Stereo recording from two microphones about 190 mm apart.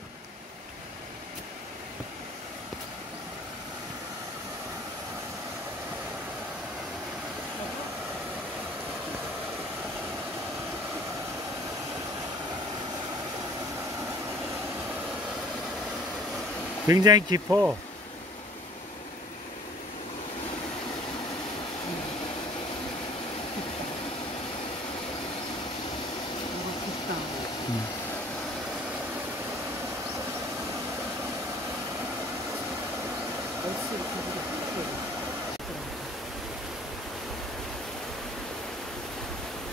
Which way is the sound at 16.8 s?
20° right (ahead or behind).